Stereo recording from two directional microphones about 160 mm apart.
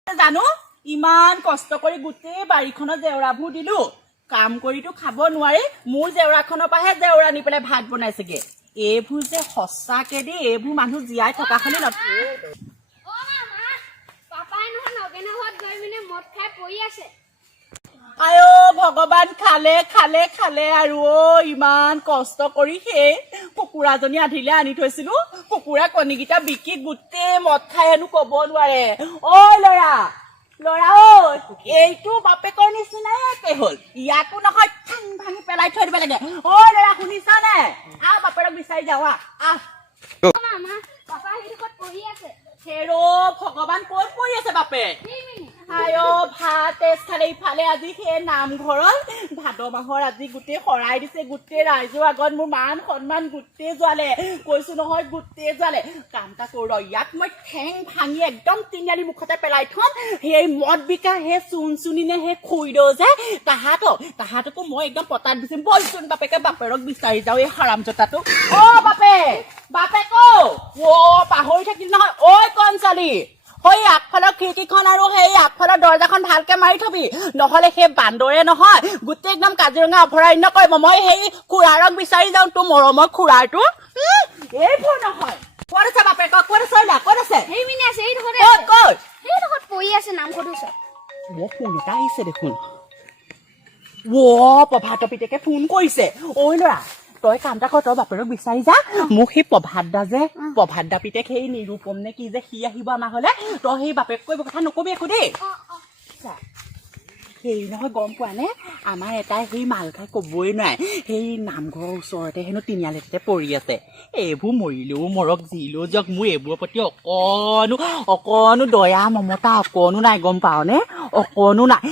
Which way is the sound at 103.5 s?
25° left (ahead or behind).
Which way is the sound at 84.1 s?
20° right (ahead or behind).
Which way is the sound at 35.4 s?
35° left (ahead or behind).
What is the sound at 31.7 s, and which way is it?
A woman's voice, 55° left (ahead or behind).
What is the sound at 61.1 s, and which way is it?
A woman's voice, 55° left (ahead or behind).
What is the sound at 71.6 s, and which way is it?
Speech, 40° left (ahead or behind).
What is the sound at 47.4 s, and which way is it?
A woman's voice, 5° left (ahead or behind).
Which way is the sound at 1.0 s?
40° left (ahead or behind).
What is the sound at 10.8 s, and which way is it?
Speech, 35° left (ahead or behind).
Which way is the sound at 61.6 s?
40° left (ahead or behind).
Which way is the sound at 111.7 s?
20° left (ahead or behind).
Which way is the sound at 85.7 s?
65° left (ahead or behind).